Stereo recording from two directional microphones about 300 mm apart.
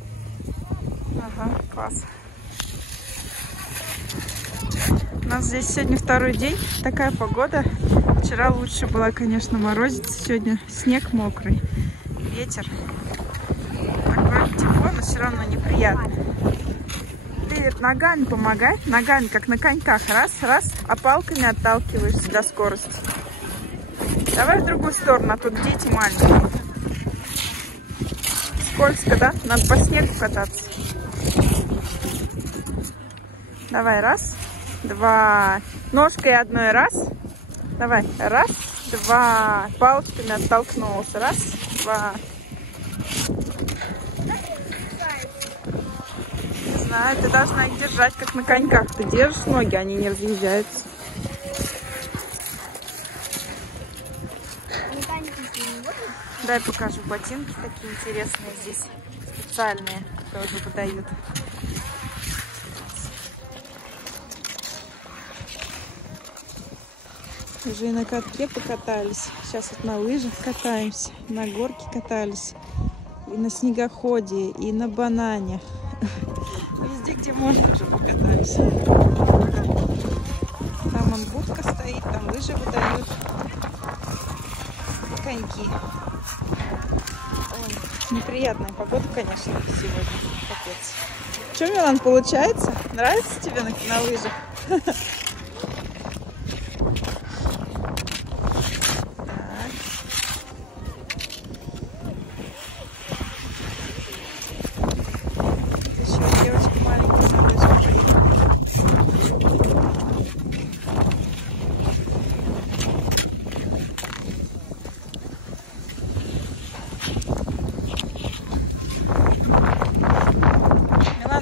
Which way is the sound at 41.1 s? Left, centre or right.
Centre.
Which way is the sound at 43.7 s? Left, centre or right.
Right.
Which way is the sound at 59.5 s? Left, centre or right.
Centre.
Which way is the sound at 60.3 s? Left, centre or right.
Centre.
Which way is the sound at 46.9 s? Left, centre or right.
Centre.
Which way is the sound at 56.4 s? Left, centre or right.
Centre.